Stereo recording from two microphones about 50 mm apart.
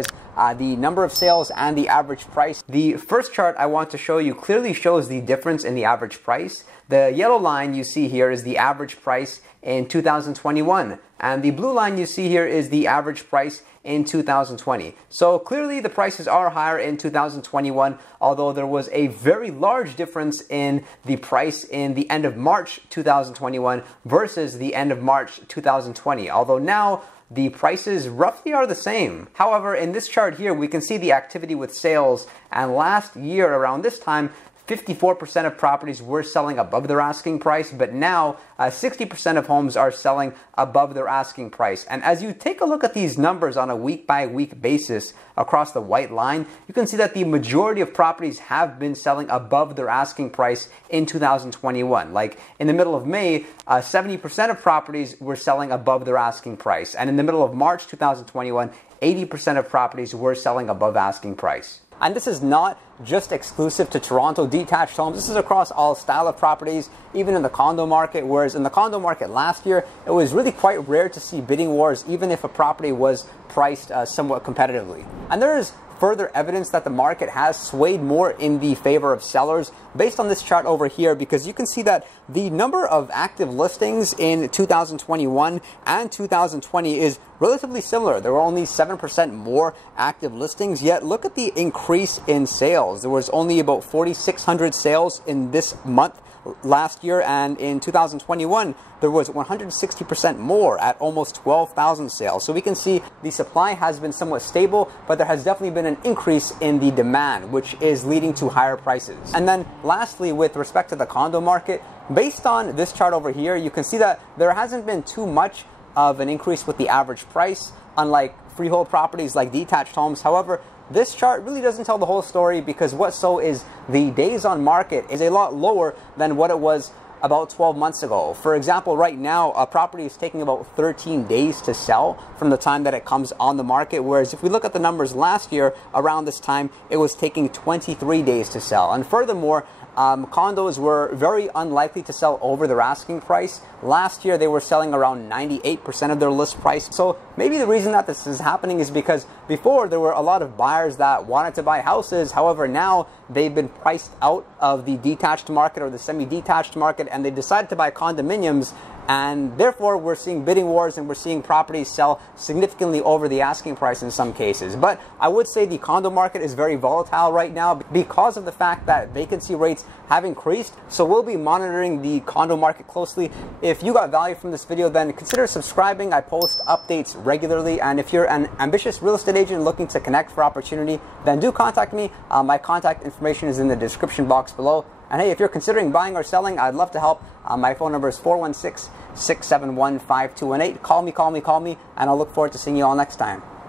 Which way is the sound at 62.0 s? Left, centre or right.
Left.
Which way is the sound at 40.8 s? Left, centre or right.
Centre.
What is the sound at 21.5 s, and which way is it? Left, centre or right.
Speech, left.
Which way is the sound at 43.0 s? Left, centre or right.
Left.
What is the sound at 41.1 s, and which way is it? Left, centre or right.
Speech, left.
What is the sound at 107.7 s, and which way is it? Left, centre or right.
Speech, left.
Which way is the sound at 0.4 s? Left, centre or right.
Left.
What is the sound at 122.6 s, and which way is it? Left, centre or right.
Speech, left.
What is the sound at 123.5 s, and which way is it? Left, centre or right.
A man's voice, left.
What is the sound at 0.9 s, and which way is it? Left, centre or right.
Speech, left.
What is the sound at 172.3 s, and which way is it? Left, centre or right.
Speech, left.